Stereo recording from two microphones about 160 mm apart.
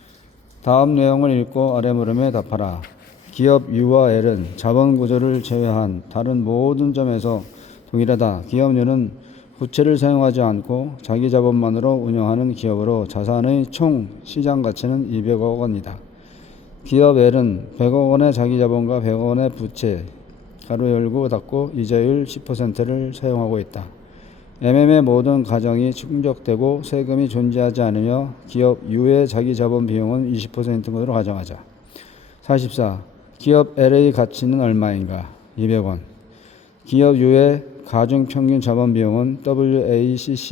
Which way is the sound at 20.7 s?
40° left (ahead or behind).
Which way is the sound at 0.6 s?
45° left (ahead or behind).